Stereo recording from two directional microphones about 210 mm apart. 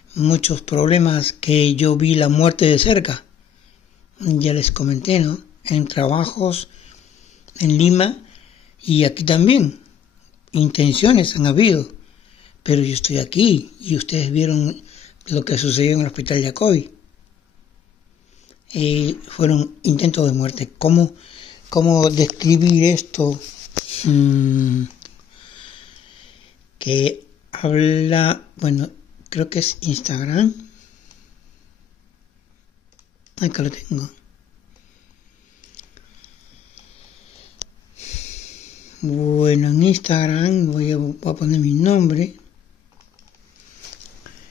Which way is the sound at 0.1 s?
30° left (ahead or behind).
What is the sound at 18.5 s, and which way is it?
Speech, 25° left (ahead or behind).